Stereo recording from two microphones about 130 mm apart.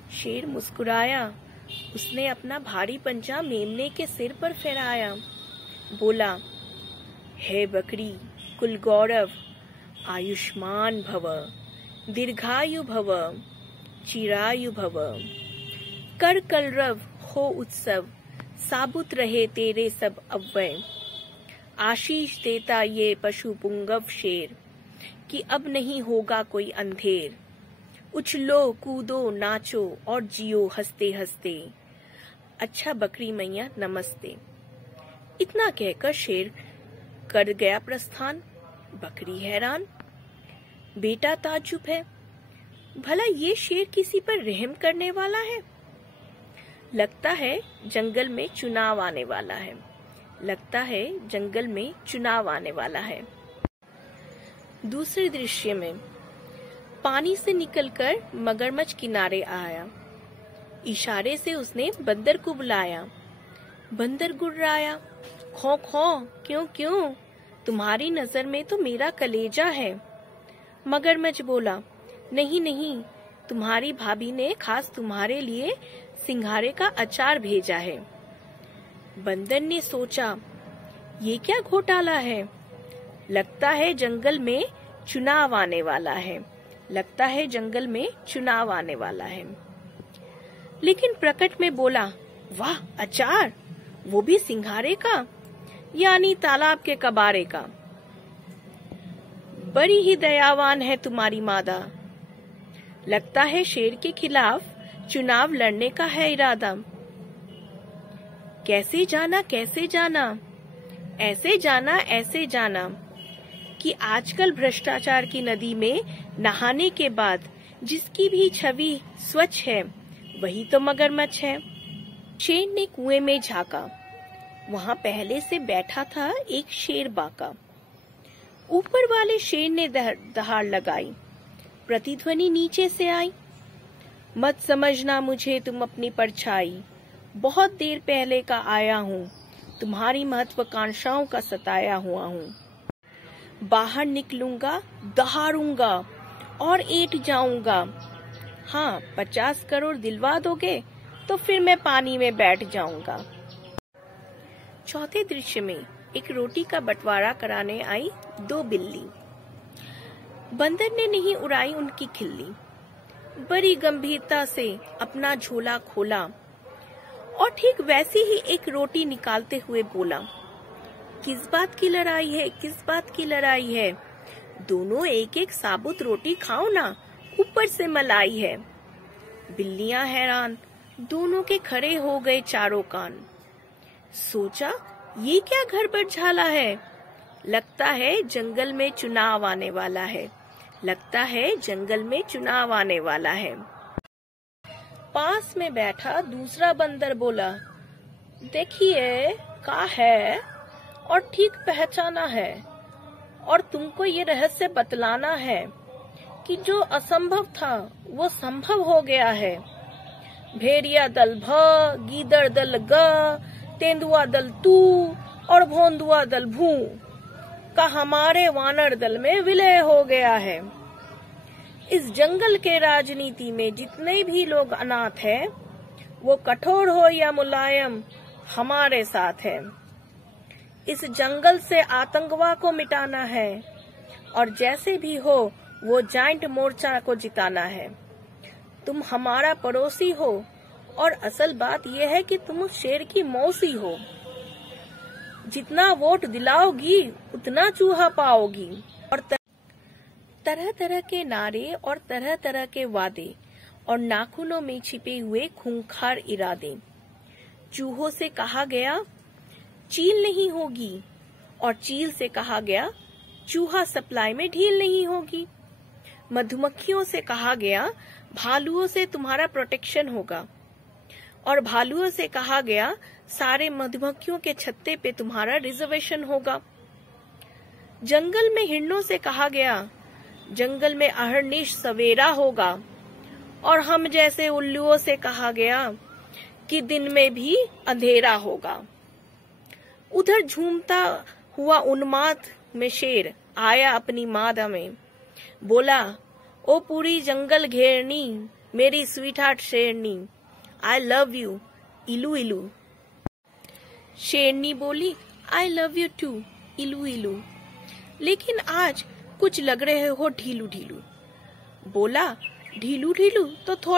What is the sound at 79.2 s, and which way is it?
A woman's voice, 10° right (ahead or behind).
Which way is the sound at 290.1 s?
15° right (ahead or behind).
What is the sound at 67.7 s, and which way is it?
A woman's voice, 10° right (ahead or behind).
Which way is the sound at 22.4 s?
15° right (ahead or behind).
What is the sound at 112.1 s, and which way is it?
A woman's voice, 5° right (ahead or behind).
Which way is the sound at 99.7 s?
10° right (ahead or behind).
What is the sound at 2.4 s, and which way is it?
A woman's voice, 10° right (ahead or behind).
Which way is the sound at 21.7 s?
10° right (ahead or behind).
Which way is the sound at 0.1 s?
10° right (ahead or behind).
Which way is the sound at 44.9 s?
15° right (ahead or behind).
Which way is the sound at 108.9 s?
10° right (ahead or behind).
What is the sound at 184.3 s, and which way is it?
A woman's voice, 10° right (ahead or behind).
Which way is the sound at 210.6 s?
10° right (ahead or behind).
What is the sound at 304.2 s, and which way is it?
A woman's voice, centre (ahead or behind).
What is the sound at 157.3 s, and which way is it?
A woman's voice, 10° right (ahead or behind).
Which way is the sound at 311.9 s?
Centre (ahead or behind).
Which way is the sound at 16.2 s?
15° right (ahead or behind).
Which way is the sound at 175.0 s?
15° right (ahead or behind).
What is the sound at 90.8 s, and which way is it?
A woman's voice, 10° right (ahead or behind).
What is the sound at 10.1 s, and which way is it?
Speech, 10° left (ahead or behind).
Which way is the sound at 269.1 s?
10° right (ahead or behind).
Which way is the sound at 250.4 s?
10° right (ahead or behind).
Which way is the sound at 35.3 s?
15° right (ahead or behind).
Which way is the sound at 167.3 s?
15° right (ahead or behind).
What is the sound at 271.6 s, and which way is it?
A woman's voice, 15° right (ahead or behind).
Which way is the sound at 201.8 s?
10° right (ahead or behind).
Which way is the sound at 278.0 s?
10° right (ahead or behind).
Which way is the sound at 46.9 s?
10° right (ahead or behind).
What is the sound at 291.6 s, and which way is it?
A woman's voice, 10° right (ahead or behind).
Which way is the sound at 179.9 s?
10° right (ahead or behind).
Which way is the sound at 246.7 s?
15° right (ahead or behind).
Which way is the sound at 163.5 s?
10° right (ahead or behind).